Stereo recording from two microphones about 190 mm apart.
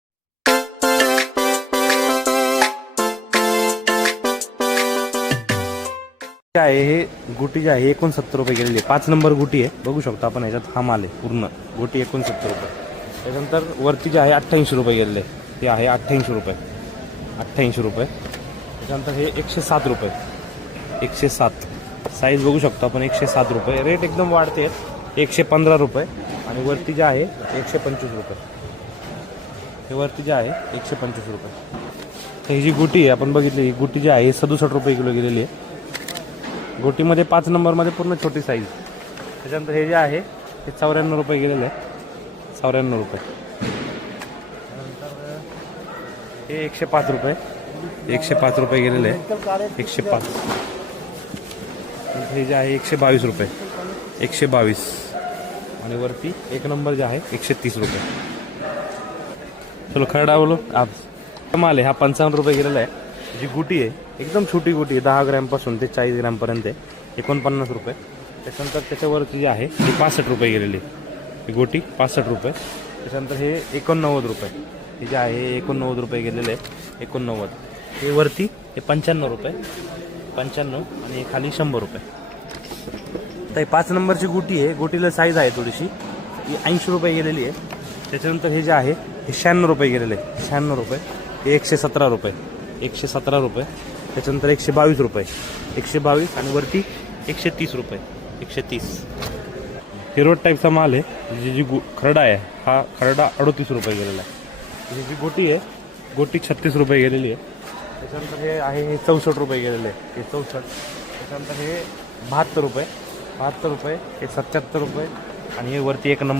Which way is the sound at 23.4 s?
35° left (ahead or behind).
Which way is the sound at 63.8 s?
15° left (ahead or behind).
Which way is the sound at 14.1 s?
30° left (ahead or behind).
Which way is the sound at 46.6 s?
5° left (ahead or behind).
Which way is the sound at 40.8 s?
25° left (ahead or behind).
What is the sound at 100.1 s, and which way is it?
Speech, 35° left (ahead or behind).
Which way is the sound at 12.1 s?
5° left (ahead or behind).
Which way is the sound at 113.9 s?
20° left (ahead or behind).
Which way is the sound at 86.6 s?
15° left (ahead or behind).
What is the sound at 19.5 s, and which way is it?
Speech, 30° left (ahead or behind).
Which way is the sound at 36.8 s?
25° left (ahead or behind).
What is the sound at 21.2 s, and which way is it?
Speech, 35° left (ahead or behind).